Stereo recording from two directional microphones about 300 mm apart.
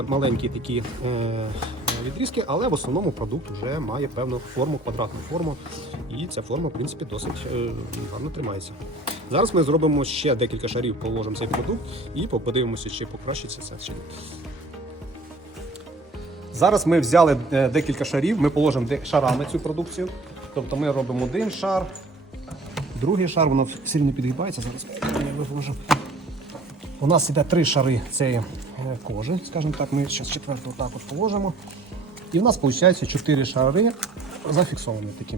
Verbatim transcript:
Маленькі такі е, відрізки, але в основному продукт вже має певну форму, квадратну форму. І ця форма, в принципі, досить е, гарно тримається. Зараз ми зробимо ще декілька шарів, положимо цей продукт і подивимося, чи покращиться це чи ні. Зараз ми взяли декілька шарів, ми положимо шарами цю продукцію. Тобто ми робимо один шар, другий шар, воно сильно підгибається, зараз я виложу. У нас іде три шари цієї кожи, скажімо так, ми зараз четверту так от положимо. І в нас виходить чотири шари зафіксовані такі.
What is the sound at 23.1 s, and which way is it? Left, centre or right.
Speech, right.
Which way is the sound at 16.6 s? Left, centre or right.
Centre.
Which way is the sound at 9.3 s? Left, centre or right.
Centre.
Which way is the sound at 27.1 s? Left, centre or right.
Centre.